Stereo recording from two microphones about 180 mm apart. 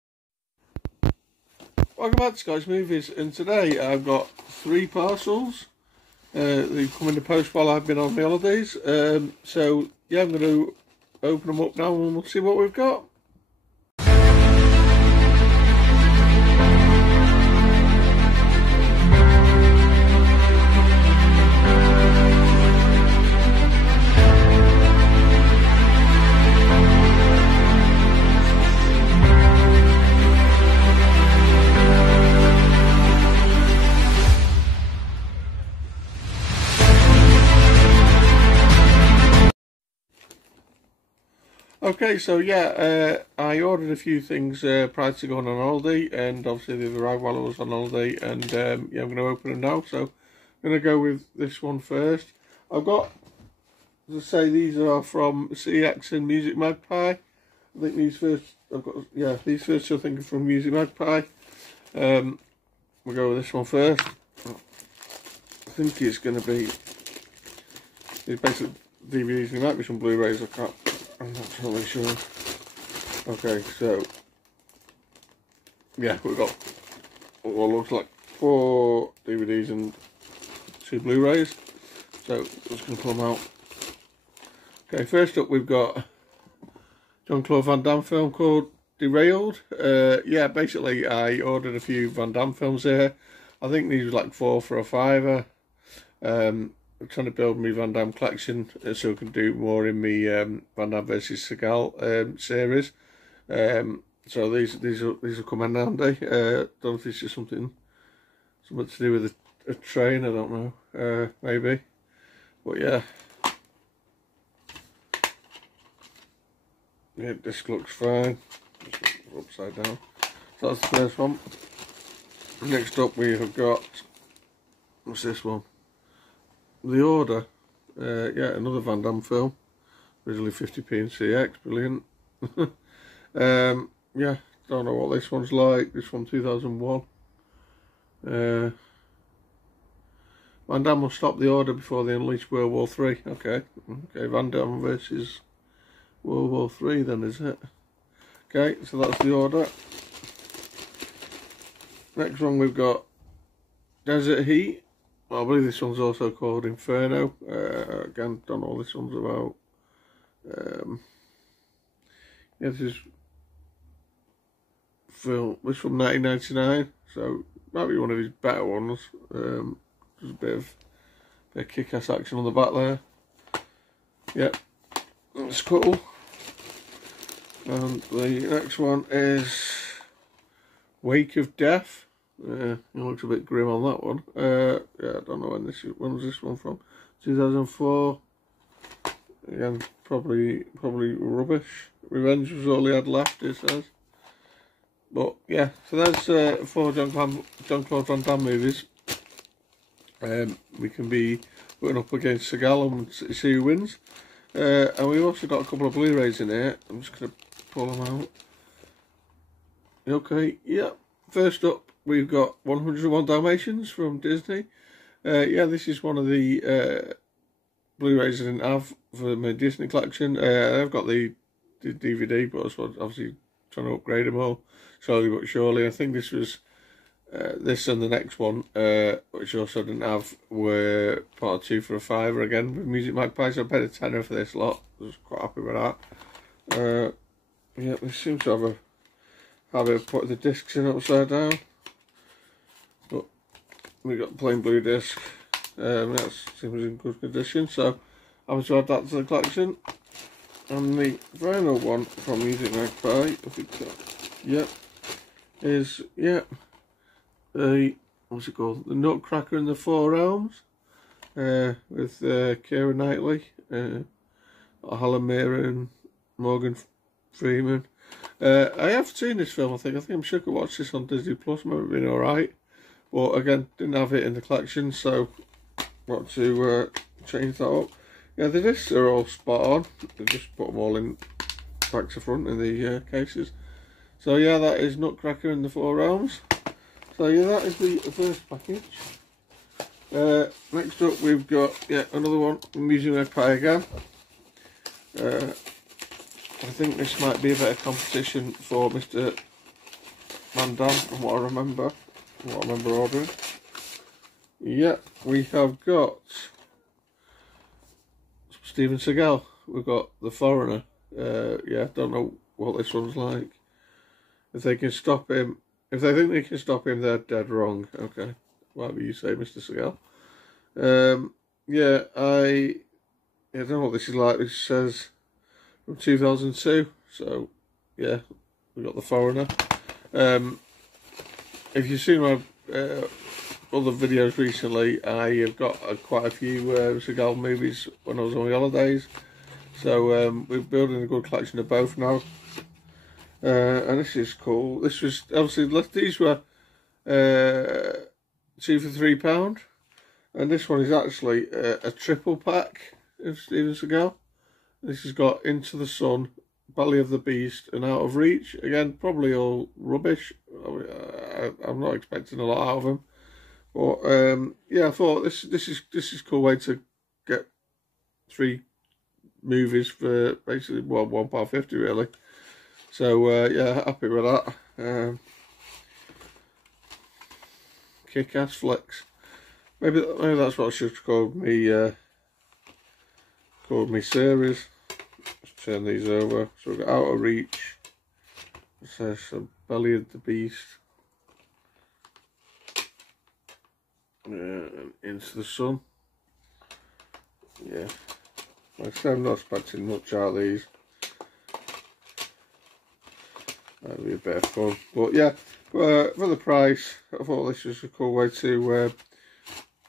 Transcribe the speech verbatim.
Welcome back to Scottish Movies, and today I've got three parcels. Uh, they've come in the post while I've been on my holidays. Um, so yeah, I'm going to open them up now and we'll see what we've got. Okay, so yeah, uh, I ordered a few things uh, prior to going on holiday, and obviously they've arrived while I was on holiday, and um, yeah, I'm going to open them now. So I'm going to go with this one first. I've got, as I say, these are from C X and Music Magpie. I think these first, I've got, yeah, these first I think are from Music Magpie. Um, we'll go with this one first. I think it's going to be, it's basically D V Ds, and there might be some Blu-rays, I can't. I'm not totally sure. Okay, so yeah, we've got what looks like four D V Ds and two Blu-rays. So I'm just going to pull them out. Okay, first up we've got Jean-Claude Van Damme film called Derailed. Uh, yeah, basically I ordered a few Van Damme films here. I think these were like four for a fiver. Um, I'm trying to build my Van Damme collection so I can do more in my um, Van Damme versus Seagal um, series. Um, so these these will, these will come in handy. Uh, don't know if it's just something something to do with a, a train. I don't know. Uh, maybe, but yeah. Yeah, this looks fine. Just upside down. So that's the first one. Next up we have got, what's this one? The Order, uh, yeah, another Van Damme film, originally fifty p in C X, brilliant. um, yeah, don't know what this one's like. This one two thousand one. Uh, Van Damme will stop the Order before they unleash World War Three. Okay, okay, Van Damme versus World War Three, then, is it? Okay, so that's The Order. Next one we've got Desert Heat. I believe this one's also called Inferno. Uh, again, don't know what this one's about. Um, yeah, this is film. This from nineteen ninety-nine, so might be one of his better ones. Um, there's a bit of, bit of kick-ass action on the back there. Yep, that's cool. And the next one is Wake of Death. Yeah, it looks a bit grim on that one. Uh, yeah, I don't know when this when was this one from. two thousand four. Again, probably probably rubbish. Revenge was all he had left, it says. But yeah, so that's uh, four Jean-Claude Van Damme movies. Um, we can be putting up against Seagal and see who wins. Uh, and we've also got a couple of Blu-rays in here. I'm just going to pull them out. Okay, yeah. First up, we've got one hundred and one Dalmatians from Disney. Uh, yeah, this is one of the uh, Blu-rays I didn't have for my Disney collection. Uh, I've got the, the D V D, but I was obviously trying to upgrade them all, slowly but surely. I think this was, uh, this and the next one, uh, which also didn't have, were part two for a fiver again with Music Magpie, so I paid a tenner for this lot. I was quite happy with that. Uh, yeah, we seem to have a habit of putting the discs in upside down, but we got plain blue disc. Um, that seems in good condition, so I'm going to add that to the collection. And the final one from Music Magpie, if it can, yep, is, yeah, the, what's it called? The Nutcracker and the Four Realms, uh, with uh, Keira Knightley, uh, Helen Mirren and Morgan Freeman. Uh, I have seen this film, I think. I think I'm sure I could watch this on Disney Plus, might have been alright. But again, didn't have it in the collection, so got to uh, change that up. Yeah, the discs are all spot on. They just put them all in back to front in the uh, cases. So yeah, that is Nutcracker and the Four Realms. So yeah, that is the first package. Uh, next up, we've got yeah another one from Music Magpie again. Uh, I think this might be a bit of competition for Mister Van Damme, from what I remember. What I remember ordering. Yeah, we have got Steven Seagal. We've got The Foreigner. Uh, yeah, don't know what this one's like. If they can stop him, if they think they can stop him, they're dead wrong. Okay, whatever you say, Mister Seagal. Um, yeah, I, I don't know what this is like. This says from two thousand two. So, yeah, we got The Foreigner. Um, if you've seen my uh, other videos recently, I have got uh, quite a few uh, Seagal movies when I was on holidays. So um, we're building a good collection of both now. Uh, and this is cool. This was obviously, these were uh, two for three pound, and this one is actually a, a triple pack of Steven Seagal. This has got Into the Sun, Belly of the Beast, and Out of Reach. Again, probably all rubbish. I, I'm not expecting a lot out of them, but um, yeah, I thought this this is this is a cool way to get three movies for basically well one pound fifty really. So uh, yeah, happy with that. Um, Kick-ass flicks. Maybe maybe that's what I should have called me. Uh, called me series. Let's turn these over. So we've got Out of Reach. It says some Belly of the Beast. Uh, Into the Sun. Yeah. Like I said, I'm not expecting much out of these. That'd be a bit of fun, but yeah, uh, for the price, I thought this was a cool way to uh,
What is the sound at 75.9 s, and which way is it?
Speech, 5° left (ahead or behind).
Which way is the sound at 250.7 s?
5° left (ahead or behind).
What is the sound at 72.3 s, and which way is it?
Crumpling, 20° left (ahead or behind).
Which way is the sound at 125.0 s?
5° left (ahead or behind).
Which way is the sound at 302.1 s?
25° left (ahead or behind).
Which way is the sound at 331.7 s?
Centre (ahead or behind).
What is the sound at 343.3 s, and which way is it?
Speech, 10° left (ahead or behind).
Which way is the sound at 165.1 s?
5° left (ahead or behind).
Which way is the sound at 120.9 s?
15° left (ahead or behind).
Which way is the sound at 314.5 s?
5° left (ahead or behind).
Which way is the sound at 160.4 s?
5° left (ahead or behind).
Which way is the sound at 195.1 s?
Centre (ahead or behind).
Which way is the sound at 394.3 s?
5° left (ahead or behind).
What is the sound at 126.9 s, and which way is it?
Speech, centre (ahead or behind).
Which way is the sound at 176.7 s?
25° left (ahead or behind).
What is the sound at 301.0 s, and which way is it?
Speech, 20° left (ahead or behind).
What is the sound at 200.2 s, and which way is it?
Speech, centre (ahead or behind).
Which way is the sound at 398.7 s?
Centre (ahead or behind).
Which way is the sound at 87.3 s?
Centre (ahead or behind).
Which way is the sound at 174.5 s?
20° left (ahead or behind).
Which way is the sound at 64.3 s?
15° left (ahead or behind).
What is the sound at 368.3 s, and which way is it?
Speech, centre (ahead or behind).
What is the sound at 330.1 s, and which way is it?
Speech, 5° left (ahead or behind).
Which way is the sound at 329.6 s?
25° left (ahead or behind).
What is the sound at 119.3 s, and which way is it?
Speech, 5° left (ahead or behind).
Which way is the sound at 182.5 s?
Centre (ahead or behind).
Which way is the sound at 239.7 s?
Centre (ahead or behind).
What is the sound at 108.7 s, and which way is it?
Speech, centre (ahead or behind).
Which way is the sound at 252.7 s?
5° left (ahead or behind).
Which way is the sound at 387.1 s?
5° left (ahead or behind).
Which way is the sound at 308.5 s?
Centre (ahead or behind).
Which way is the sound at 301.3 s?
Centre (ahead or behind).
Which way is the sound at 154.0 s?
Centre (ahead or behind).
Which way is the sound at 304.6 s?
10° left (ahead or behind).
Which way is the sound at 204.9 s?
5° left (ahead or behind).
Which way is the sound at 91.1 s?
Centre (ahead or behind).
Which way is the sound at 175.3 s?
5° left (ahead or behind).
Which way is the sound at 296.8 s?
5° left (ahead or behind).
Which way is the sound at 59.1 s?
5° left (ahead or behind).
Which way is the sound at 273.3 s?
5° left (ahead or behind).